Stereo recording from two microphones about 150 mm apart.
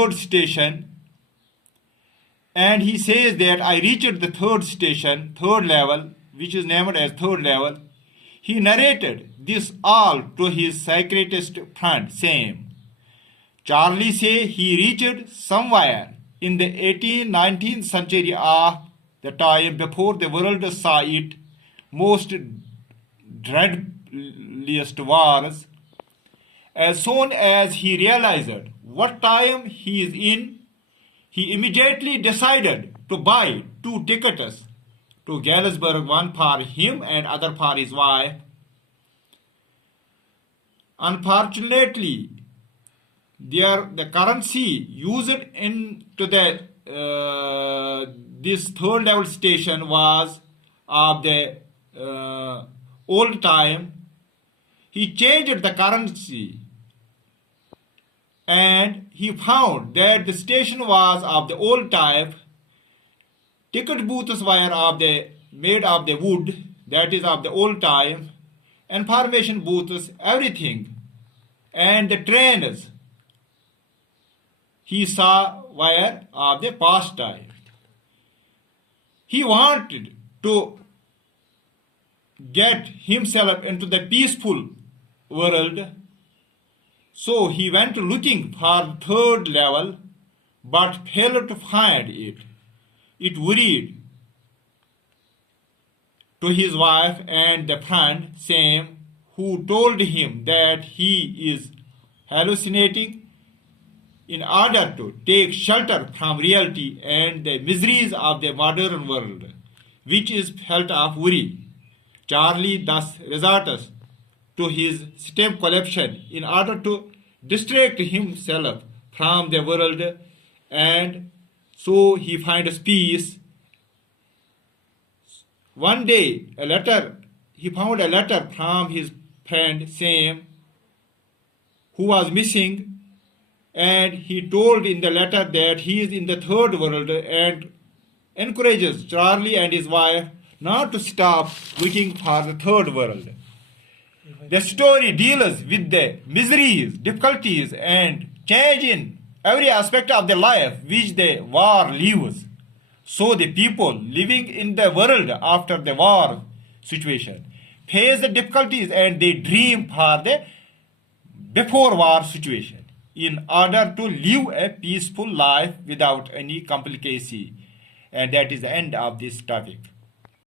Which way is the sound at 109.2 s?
45° right (ahead or behind).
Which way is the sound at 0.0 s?
55° right (ahead or behind).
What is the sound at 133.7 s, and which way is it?
A man's voice, 55° right (ahead or behind).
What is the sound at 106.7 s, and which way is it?
Speech, 55° right (ahead or behind).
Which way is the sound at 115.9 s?
45° right (ahead or behind).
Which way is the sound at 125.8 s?
55° right (ahead or behind).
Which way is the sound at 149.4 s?
55° right (ahead or behind).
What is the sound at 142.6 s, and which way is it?
A man's voice, 65° right (ahead or behind).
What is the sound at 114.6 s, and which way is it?
A man's voice, 40° right (ahead or behind).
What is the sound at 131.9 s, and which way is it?
A man's voice, 55° right (ahead or behind).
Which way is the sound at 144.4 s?
60° right (ahead or behind).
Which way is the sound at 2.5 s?
50° right (ahead or behind).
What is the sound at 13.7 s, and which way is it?
A man's voice, 50° right (ahead or behind).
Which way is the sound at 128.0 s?
55° right (ahead or behind).